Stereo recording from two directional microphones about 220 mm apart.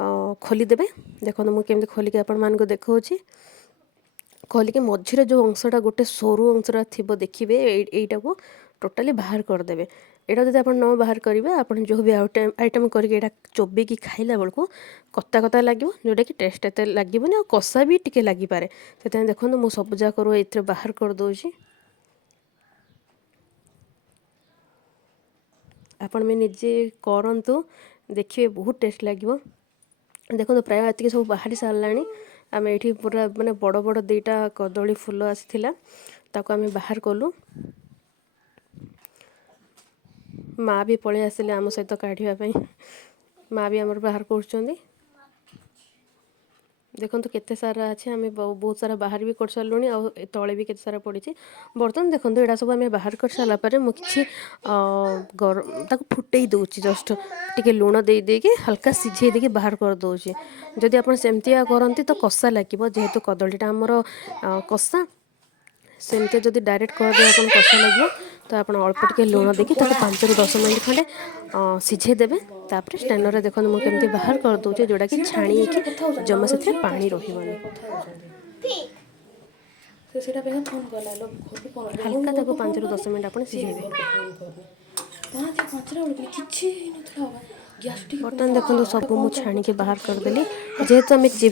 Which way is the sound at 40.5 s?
45° left (ahead or behind).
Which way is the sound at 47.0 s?
40° left (ahead or behind).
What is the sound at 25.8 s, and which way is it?
Speech, 45° left (ahead or behind).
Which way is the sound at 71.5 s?
50° left (ahead or behind).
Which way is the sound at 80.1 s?
20° left (ahead or behind).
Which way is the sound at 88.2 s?
45° left (ahead or behind).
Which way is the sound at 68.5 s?
45° left (ahead or behind).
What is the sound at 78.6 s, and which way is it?
A woman's voice, 25° left (ahead or behind).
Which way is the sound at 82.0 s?
45° left (ahead or behind).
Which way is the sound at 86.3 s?
20° left (ahead or behind).